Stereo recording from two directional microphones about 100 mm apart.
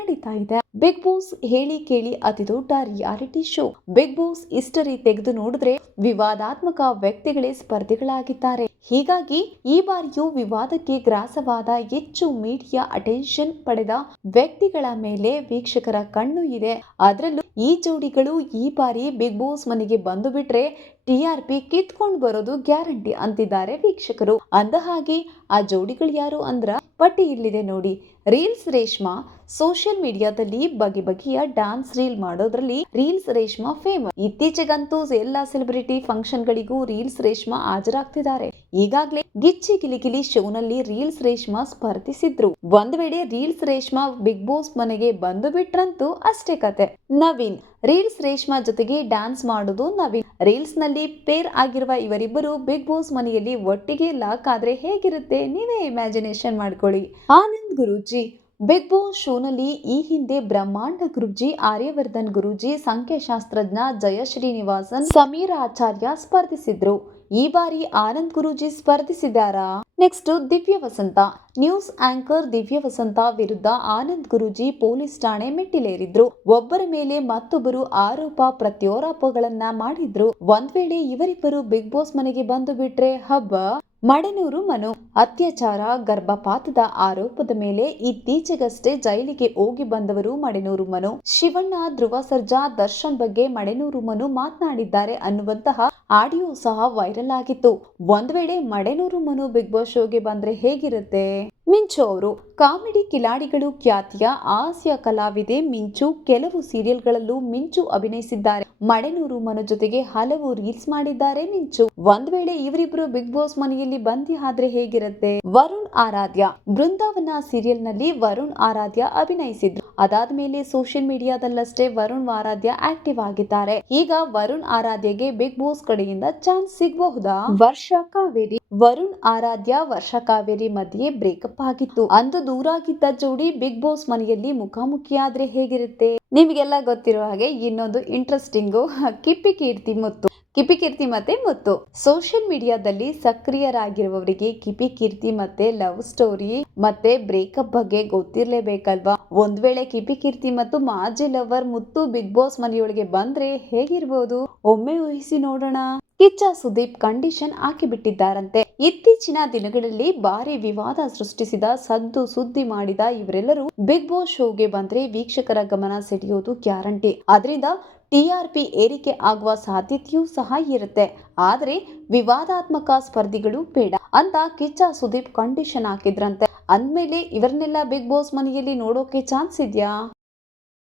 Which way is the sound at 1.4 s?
25° left (ahead or behind).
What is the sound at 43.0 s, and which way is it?
A woman's voice, 25° left (ahead or behind).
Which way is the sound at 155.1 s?
30° left (ahead or behind).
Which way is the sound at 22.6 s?
30° left (ahead or behind).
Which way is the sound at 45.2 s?
25° left (ahead or behind).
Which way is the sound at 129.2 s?
35° left (ahead or behind).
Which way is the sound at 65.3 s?
35° left (ahead or behind).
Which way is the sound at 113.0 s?
25° left (ahead or behind).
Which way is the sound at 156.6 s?
35° left (ahead or behind).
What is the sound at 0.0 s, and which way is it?
A woman's voice, 30° left (ahead or behind).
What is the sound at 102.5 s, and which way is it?
A woman's voice, 35° left (ahead or behind).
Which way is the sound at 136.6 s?
35° left (ahead or behind).